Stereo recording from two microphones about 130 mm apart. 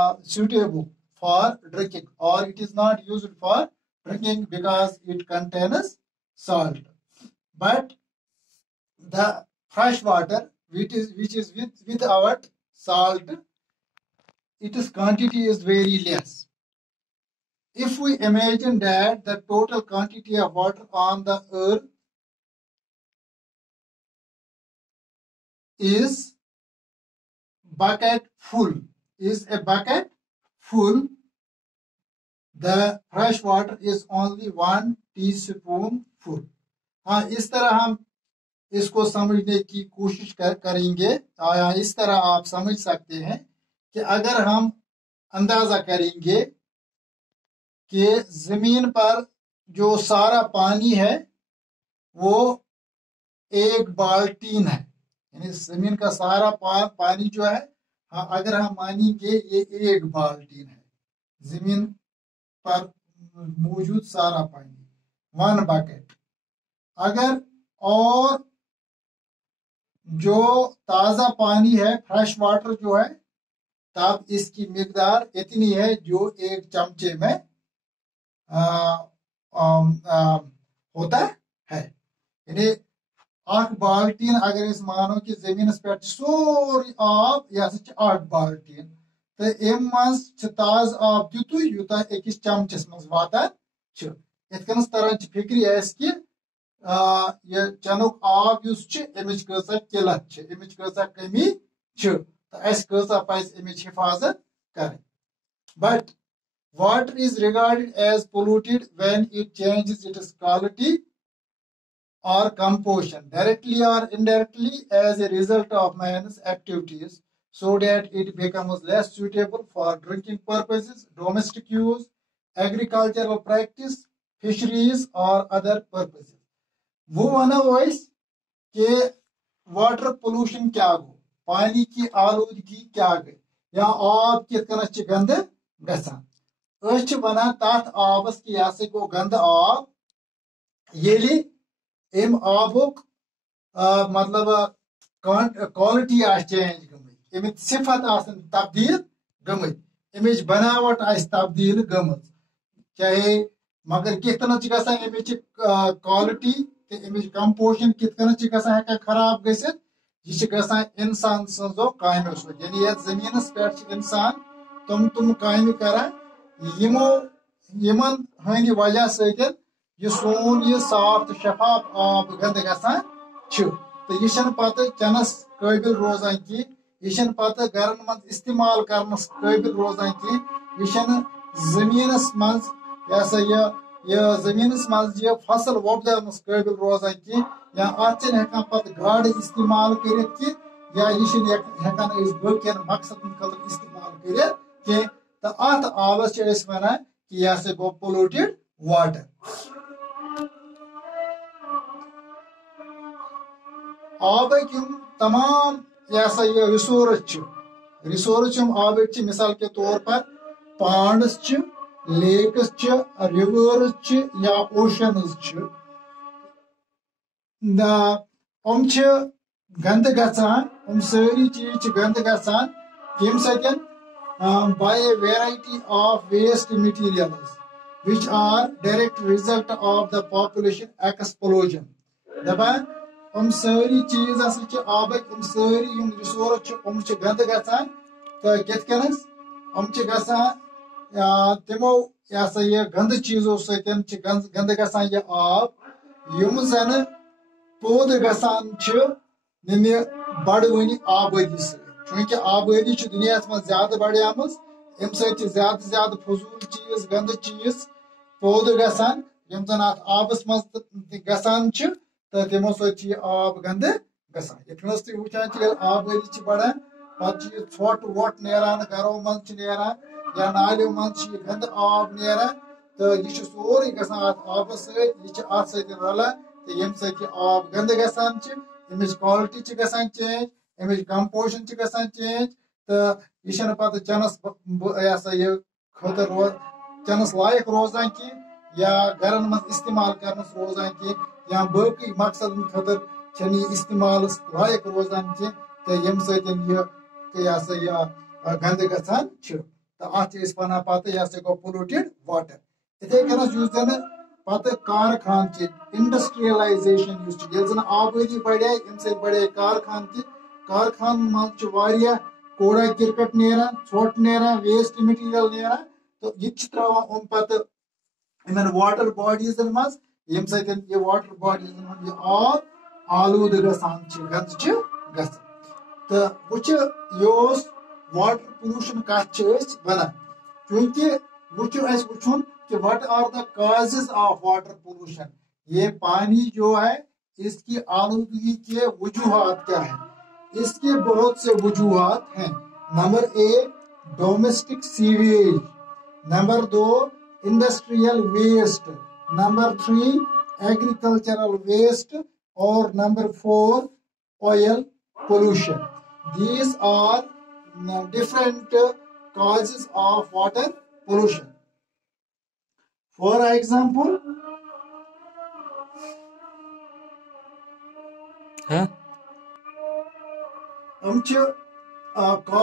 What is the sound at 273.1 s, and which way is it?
A man's voice, 25° right (ahead or behind).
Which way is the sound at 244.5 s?
35° right (ahead or behind).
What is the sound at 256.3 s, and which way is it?
Music, 35° right (ahead or behind).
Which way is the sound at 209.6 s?
30° right (ahead or behind).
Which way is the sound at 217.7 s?
25° right (ahead or behind).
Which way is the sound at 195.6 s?
25° right (ahead or behind).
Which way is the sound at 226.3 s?
25° right (ahead or behind).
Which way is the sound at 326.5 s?
30° right (ahead or behind).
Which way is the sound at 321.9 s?
30° right (ahead or behind).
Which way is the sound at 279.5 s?
20° right (ahead or behind).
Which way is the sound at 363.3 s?
25° right (ahead or behind).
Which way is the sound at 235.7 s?
25° right (ahead or behind).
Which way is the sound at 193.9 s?
30° right (ahead or behind).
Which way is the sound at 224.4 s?
25° right (ahead or behind).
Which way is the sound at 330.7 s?
30° right (ahead or behind).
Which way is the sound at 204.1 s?
35° right (ahead or behind).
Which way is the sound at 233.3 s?
30° right (ahead or behind).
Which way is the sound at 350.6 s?
25° right (ahead or behind).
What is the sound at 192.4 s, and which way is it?
A man's voice, 30° right (ahead or behind).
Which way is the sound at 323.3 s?
20° right (ahead or behind).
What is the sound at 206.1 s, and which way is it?
A man's voice, 30° right (ahead or behind).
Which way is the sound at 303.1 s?
30° right (ahead or behind).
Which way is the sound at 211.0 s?
20° right (ahead or behind).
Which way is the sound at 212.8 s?
10° right (ahead or behind).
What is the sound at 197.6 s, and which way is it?
Speech, 10° left (ahead or behind).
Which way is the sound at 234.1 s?
10° left (ahead or behind).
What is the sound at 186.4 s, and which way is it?
A man's voice, 30° right (ahead or behind).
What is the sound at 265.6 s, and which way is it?
A man's voice, 25° right (ahead or behind).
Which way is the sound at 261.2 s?
30° right (ahead or behind).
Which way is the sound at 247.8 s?
35° right (ahead or behind).